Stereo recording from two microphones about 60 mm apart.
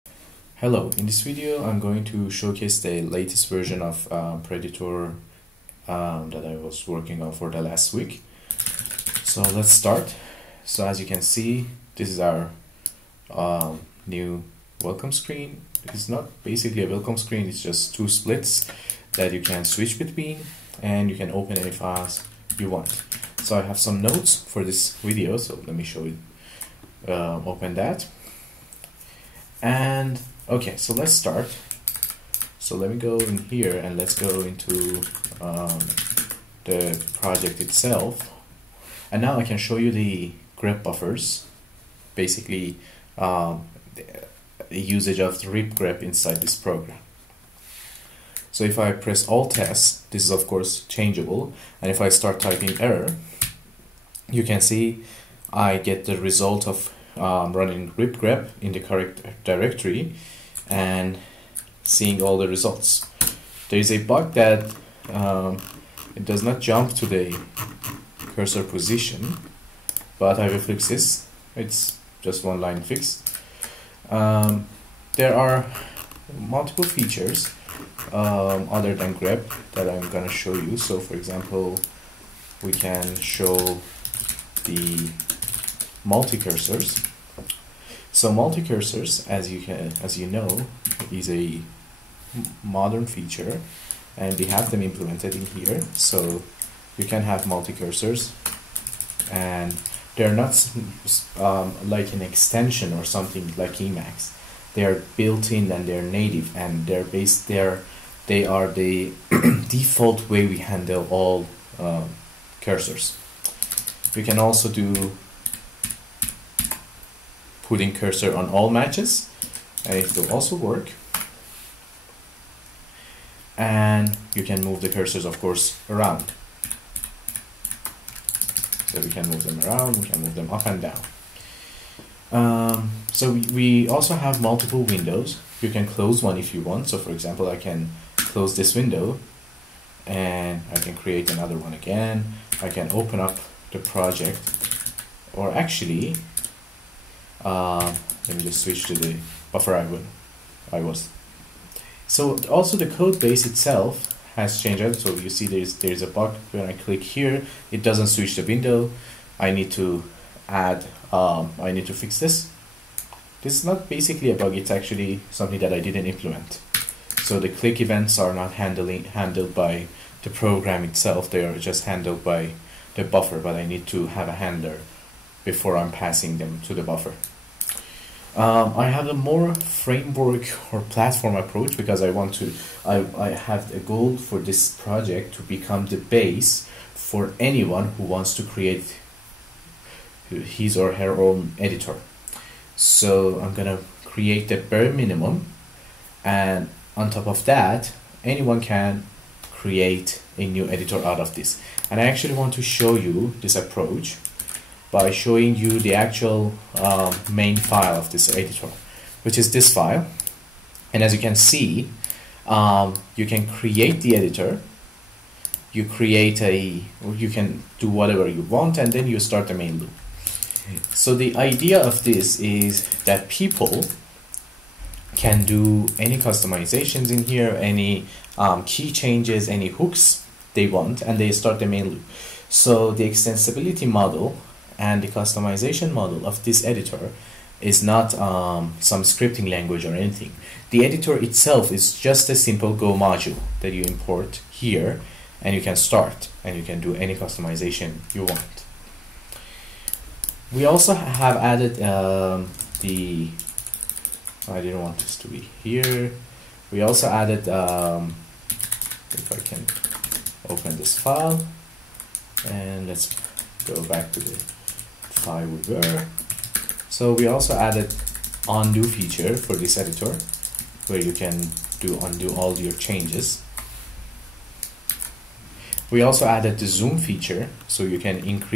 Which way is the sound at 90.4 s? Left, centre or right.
Left.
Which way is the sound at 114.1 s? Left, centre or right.
Left.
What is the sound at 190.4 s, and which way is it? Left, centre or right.
Speech, centre.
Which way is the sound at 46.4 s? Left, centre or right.
Centre.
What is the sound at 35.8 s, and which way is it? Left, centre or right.
Typing, left.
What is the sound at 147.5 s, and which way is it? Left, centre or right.
Speech, centre.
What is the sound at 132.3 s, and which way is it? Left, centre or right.
Speech, centre.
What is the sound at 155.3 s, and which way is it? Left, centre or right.
Speech, centre.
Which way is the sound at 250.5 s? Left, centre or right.
Centre.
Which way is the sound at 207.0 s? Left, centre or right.
Left.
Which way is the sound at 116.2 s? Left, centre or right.
Left.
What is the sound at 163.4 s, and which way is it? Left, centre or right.
Speech, centre.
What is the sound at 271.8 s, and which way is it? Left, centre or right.
Speech, left.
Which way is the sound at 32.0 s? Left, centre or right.
Left.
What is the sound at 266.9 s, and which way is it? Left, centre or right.
Computer keyboard, centre.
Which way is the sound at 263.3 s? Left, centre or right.
Left.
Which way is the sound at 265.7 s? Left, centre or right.
Left.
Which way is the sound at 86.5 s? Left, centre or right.
Left.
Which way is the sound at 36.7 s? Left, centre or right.
Left.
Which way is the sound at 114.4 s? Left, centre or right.
Centre.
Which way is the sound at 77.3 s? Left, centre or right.
Centre.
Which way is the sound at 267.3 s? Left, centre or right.
Centre.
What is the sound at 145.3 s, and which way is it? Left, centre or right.
Speech, centre.